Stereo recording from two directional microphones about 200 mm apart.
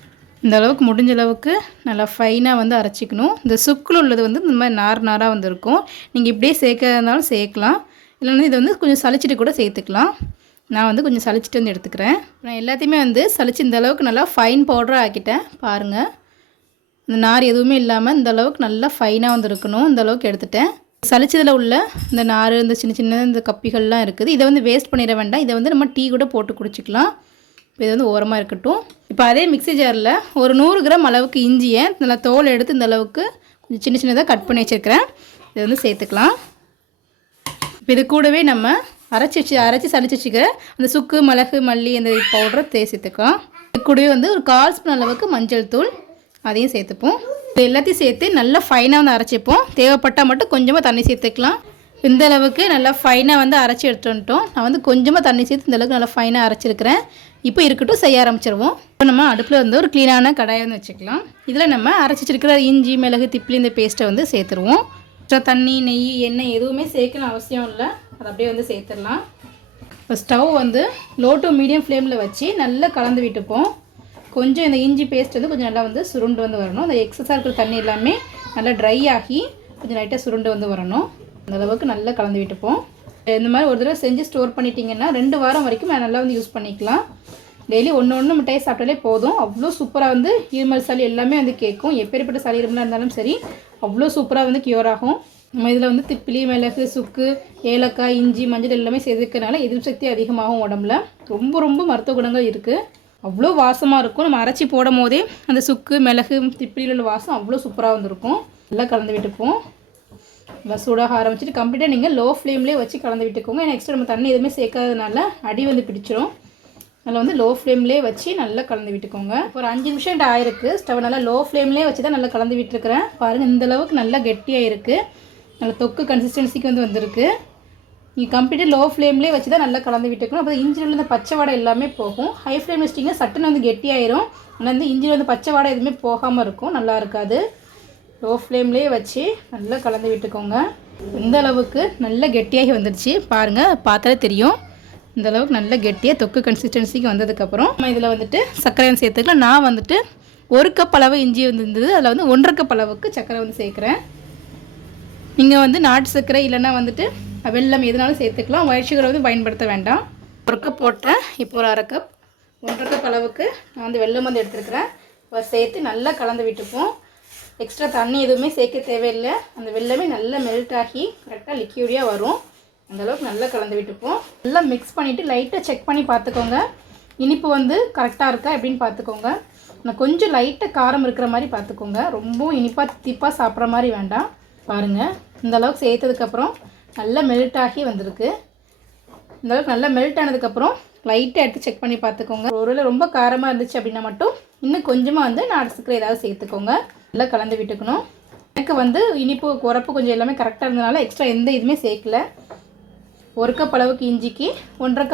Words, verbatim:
இந்த அளவுக்கு முடிஞ்ச அளவுக்கு நல்லா ஃபைனாக வந்து அரைச்சிக்கணும். இந்த சுக்குள் உள்ளது வந்து இந்த மாதிரி நார் நாராக வந்து இருக்கும். நீங்கள் இப்படியே சேர்க்கறதுனாலும் சேர்க்கலாம், இல்லைன்னா இதை வந்து கொஞ்சம் சளிச்சிட்டு கூட சேர்த்துக்கலாம். நான் வந்து கொஞ்சம் சளிச்சிட்டு வந்து எடுத்துக்கிறேன். நான் எல்லாத்தையுமே வந்து சளிச்சு இந்த அளவுக்கு நல்லா ஃபைன் பவுடராக ஆக்கிட்டேன். பாருங்கள், இந்த நார் எதுவுமே இல்லாமல் இந்த அளவுக்கு நல்லா ஃபைனாக வந்து இருக்கணும். இந்த அளவுக்கு எடுத்துட்டேன். சளிச்சதில் உள்ள இந்த நார், இந்த சின்ன சின்ன இந்த கப்பிகள்லாம் இருக்குது. இதை வந்து வேஸ்ட் பண்ணிட வேண்டாம். இதை வந்து நம்ம டீ கூட போட்டு குடிச்சிக்கலாம். இது வந்து ஓரமாக இருக்கட்டும். இப்போ அதே மிக்ஸி ஜாரில் ஒரு நூறு கிராம் அளவுக்கு இஞ்சியை நல்லா தோல் எடுத்து இந்த அளவுக்கு கொஞ்சம் சின்ன சின்னதாக கட் பண்ணி வச்சுருக்கிறேன். இதை வந்து சேர்த்துக்கலாம். இப்போ இது கூடவே நம்ம அரைச்சி வச்சு அரைச்சி சளிச்சு வச்சுக்க அந்த சுக்கு, மிளகு, மல்லி அந்த பவுடரை தே சேர்த்துக்கலாம். இது கூடவே வந்து ஒரு கால் ஸ்பூன் அளவுக்கு மஞ்சள் தூள் அதையும் சேர்த்துப்போம். இது எல்லாத்தையும் சேர்த்து நல்லா ஃபைனாக வந்து அரைச்சிப்போம். தேவைப்பட்டால் மட்டும் கொஞ்சமாக தண்ணி சேர்த்துக்கலாம். இந்த அளவுக்கு நல்லா ஃபைனாக வந்து அரைச்சி எடுத்துட்டு வந்துட்டோம். நான் வந்து கொஞ்சமாக தண்ணி சேர்த்து இந்த அளவுக்கு நல்லா ஃபைனாக அரைச்சிருக்கிறேன். இப்போ இருக்கட்டும், செய்ய ஆரம்பிச்சிருவோம். இப்போ நம்ம அடுப்பில் வந்து ஒரு க்ளீனான கடாயை வந்து வச்சுக்கலாம். இதில் நம்ம அரைச்சி வச்சிருக்கிற இஞ்சி, மிளகு, திப்பிலி இந்த பேஸ்ட்டை வந்து சேர்த்துருவோம். தண்ணி, நெய், எண்ணெய் எதுவுமே சேர்க்கணும் அவசியம் இல்லை, அதை அப்படியே வந்து சேர்த்துடலாம். இப்போ ஸ்டவ் வந்து லோ டு மீடியம் ஃப்ளேமில் வச்சு நல்லா கலந்து விட்டுப்போம். கொஞ்சம் இந்த இஞ்சி பேஸ்ட் வந்து கொஞ்சம் நல்லா வந்து சுருண்டு வந்து வரணும். அந்த எக்ஸஸாக இருக்கிற தண்ணி எல்லாமே நல்லா ட்ரை ஆகி கொஞ்சம் லைட்டாக சுருண்டு வந்து வரணும். அந்த அளவுக்கு நல்லா கலந்து விட்டுப்போம். இந்த மாதிரி ஒரு தடவை செஞ்சு ஸ்டோர் பண்ணிட்டீங்கன்னா ரெண்டு வாரம் வரைக்கும் நல்லா வந்து யூஸ் பண்ணிக்கலாம். டெய்லி ஒன்று ஒன்று மிட்டாய் சாப்பிட்டாலே போதும். அவ்வளோ சூப்பராக வந்து இருமல், சளி எல்லாமே வந்து கேட்கும். எப்பேற்பட்ட சளி இருமலாக இருந்தாலும் சரி, அவ்வளோ சூப்பராக வந்து க்யூர் ஆகும். நம்ம இதில் வந்து திப்பிலி, மிளகு, சுக்கு, ஏலக்காய், இஞ்சி, மஞ்சள் எல்லாமே சேர்த்துக்கிறதுனால எதிர்ப்பு சக்தி அதிகமாகும். உடம்புல ரொம்ப ரொம்ப மருத்துவ குணங்கள் இருக்குது. அவ்வளோ வாசமாக இருக்கும். நம்ம அரைச்சி போடும் போதே அந்த சுக்கு, மிளகு, திப்பிலியில் உள்ள வாசம் அவ்வளோ சூப்பராக வந்துருக்கும். நல்லா கலந்து விட்டுப்போம். நல்லா சூடாக ஆரம்பிச்சிட்டு கம்ப்ளீட்டாக நீங்கள் லோ ஃப்ளேம்லேயே வச்சு கலந்து விட்டுக்கோங்க. ஏன்னா எக்ஸ்ட்ரா நம்ம தண்ணி எதுவுமே சேர்க்காததுனால அடி வந்து பிடிச்சிரும். நல்லா வந்து லோ ஃப்ளேம்லேயே வச்சு நல்லா கலந்து விட்டுக்கோங்க. ஒரு அஞ்சு நிமிஷம் ஆயிருக்கு. ஸ்டவ் நல்லா லோ ஃப்ளேம்லேயே வச்சு தான் நல்லா கலந்து விட்டுருக்கிறேன். பாருங்கள், இந்தளவுக்கு நல்லா கெட்டியாக இருக்குது. நல்லா தொக்கு கன்சிஸ்டன்சிக்கு வந்து வந்திருக்கு. நீங்கள் கம்ப்ளீட்டாக லோ ஃப்ளேம்லேயே வச்சு தான் நல்லா கலந்து விட்டுக்கணும். அப்போ இஞ்சியில் உள்ள பச்சை வாடை எல்லாமே போகும். ஹை ஃப்ளேம் வச்சிட்டிங்கன்னா சட்டுன்னு வந்து கெட்டியாயிரும். ஆனால் வந்து இஞ்சியில் வந்து பச்சை வாடை எதுவுமே போகாமல் இருக்கும், நல்லா இருக்காது. லோ ஃப்ளேம்லேயே வச்சு நல்லா கலந்து விட்டுக்கோங்க. இந்த அளவுக்கு நல்லா கெட்டியாகி வந்துடுச்சு. பாருங்கள், பார்த்தாலே தெரியும். இந்த அளவுக்கு நல்லா கெட்டியாக தொக்கு கன்சிஸ்டன்சிக்கு வந்ததுக்கப்புறம் நம்ம இதில் வந்துட்டு சர்க்கரை சேர்த்துக்கலாம். நான் வந்துட்டு ஒரு கப் அளவு இஞ்சி வந்து இருந்தது, அதில் வந்து ஒன்றரை கப் அளவுக்கு சர்க்கரை வந்து சேர்க்குறேன். நீங்கள் வந்து நாட்டு சர்க்கரை இல்லைன்னா வந்துட்டு வெல்லம் எதுனாலும் சேர்த்துக்கலாம். ஒயிட் சுகரை வந்து பயன்படுத்த வேண்டாம். ஒரு கப் போட்டேன். இப்போ ஒரு அரை கப், ஒன்றரை கப் அளவுக்கு நான் வந்து வெல்லம் வந்து எடுத்துருக்கிறேன். இப்போ சேர்த்து நல்லா கலந்து விட்டுப்போம். எக்ஸ்ட்ரா தண்ணி எதுவுமே சேர்க்க தேவையில்லை. அந்த வெல்லமே நல்லா மெல்ட் ஆகி கரெக்டாக லிக்யூடியாக வரும். அந்தளவுக்கு நல்லா கலந்து விட்டுப்போம். நல்லா மிக்ஸ் பண்ணிவிட்டு லைட்டாக செக் பண்ணி பார்த்துக்கோங்க. இனிப்பு வந்து கரெக்டாக இருக்கா எப்படின்னு பார்த்துக்கோங்க. நான் கொஞ்சம் லைட்டாக காரம் இருக்கிற மாதிரி பார்த்துக்கோங்க. ரொம்பவும் இனிப்பாக திப்பாக சாப்பிட்ற மாதிரி வேண்டாம். பாருங்கள், இந்த அளவுக்கு சேர்த்ததுக்கப்புறம் நல்லா மெல்ட் ஆகி வந்திருக்கு. இந்தளவுக்கு நல்லா மெல்ட் ஆனதுக்கப்புறம் லைட்டாக எடுத்து செக் பண்ணி பார்த்துக்கோங்க. ஒருவேளை ரொம்ப காரமாக இருந்துச்சு அப்படின்னா மட்டும் இன்னும் கொஞ்சமாக வந்து நாட்டு சர்க்கரை ஏதாவது சேர்த்துக்கோங்க. நல்லா கலந்து விட்டுக்கணும். எனக்கு வந்து இனிப்பு, உரப்பு கொஞ்சம் எல்லாமே கரெக்டாக இருந்ததுனால எக்ஸ்ட்ரா எந்த இதுவுமே சேர்க்கல. ஒரு கப் அளவுக்கு இஞ்சிக்கு ஒன்றரை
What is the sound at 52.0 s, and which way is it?
A woman's voice, 30° right (ahead or behind).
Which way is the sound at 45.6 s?
35° right (ahead or behind).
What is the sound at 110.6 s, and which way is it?
Speech, 30° right (ahead or behind).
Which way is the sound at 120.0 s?
15° right (ahead or behind).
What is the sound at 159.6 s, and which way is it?
Speech, 45° right (ahead or behind).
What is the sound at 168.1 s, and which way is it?
A woman's voice, 15° right (ahead or behind).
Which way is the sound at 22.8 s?
35° right (ahead or behind).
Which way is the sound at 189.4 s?
10° right (ahead or behind).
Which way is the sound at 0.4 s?
55° right (ahead or behind).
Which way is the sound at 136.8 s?
20° right (ahead or behind).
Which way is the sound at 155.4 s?
50° right (ahead or behind).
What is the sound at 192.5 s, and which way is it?
Speech, 15° right (ahead or behind).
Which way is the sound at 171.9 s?
10° right (ahead or behind).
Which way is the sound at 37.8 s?
45° right (ahead or behind).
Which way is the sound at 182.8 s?
15° right (ahead or behind).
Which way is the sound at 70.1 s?
40° right (ahead or behind).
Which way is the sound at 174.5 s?
10° right (ahead or behind).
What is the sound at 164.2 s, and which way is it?
A woman's voice, 15° right (ahead or behind).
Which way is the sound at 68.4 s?
30° right (ahead or behind).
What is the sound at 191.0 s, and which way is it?
A woman's voice, 35° right (ahead or behind).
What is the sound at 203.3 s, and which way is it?
Speech, 10° right (ahead or behind).